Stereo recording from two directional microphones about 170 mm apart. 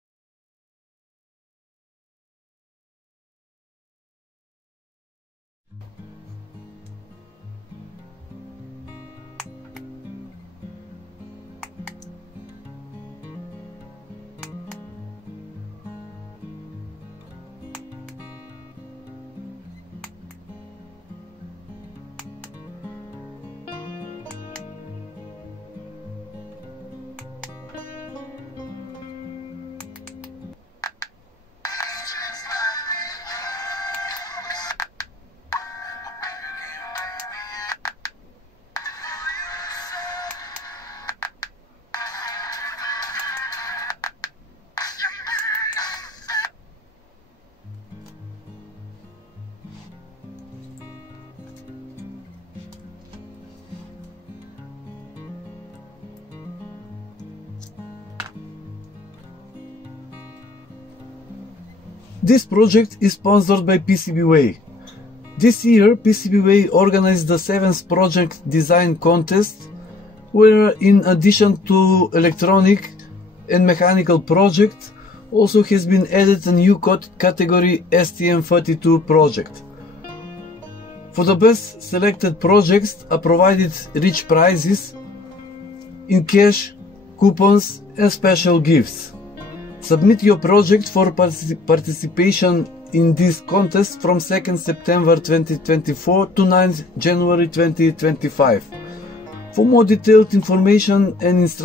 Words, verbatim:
This project is sponsored by PCBWay. This year PCBWay organized the seventh project design contest, where in addition to electronic and mechanical project also has been added a new category S T M thirty-two project. For the best selected projects are provided rich prizes in cash, coupons and special gifts. Submit your project for particip participation in this contest from second September twenty twenty-four to ninth January twenty twenty-five. For more detailed information and instructions,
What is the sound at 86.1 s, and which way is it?
Speech, 60° left (ahead or behind).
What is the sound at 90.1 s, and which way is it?
Speech, 60° left (ahead or behind).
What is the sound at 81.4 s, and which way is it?
Speech, 60° left (ahead or behind).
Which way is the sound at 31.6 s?
20° left (ahead or behind).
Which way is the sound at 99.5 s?
60° left (ahead or behind).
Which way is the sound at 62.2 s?
60° left (ahead or behind).